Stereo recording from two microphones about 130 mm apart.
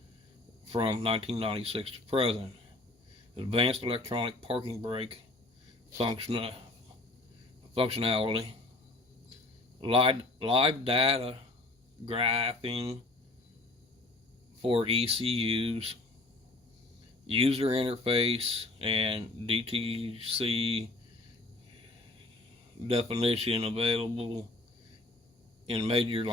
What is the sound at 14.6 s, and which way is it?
Speech, 45° right (ahead or behind).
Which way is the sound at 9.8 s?
45° right (ahead or behind).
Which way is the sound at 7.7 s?
50° right (ahead or behind).